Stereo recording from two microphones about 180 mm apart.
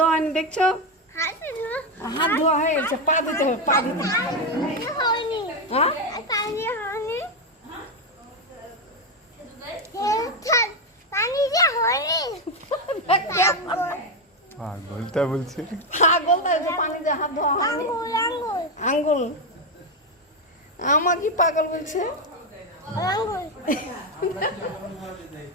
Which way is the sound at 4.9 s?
20° left (ahead or behind).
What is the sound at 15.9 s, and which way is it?
A woman's voice, 40° left (ahead or behind).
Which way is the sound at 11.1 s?
15° left (ahead or behind).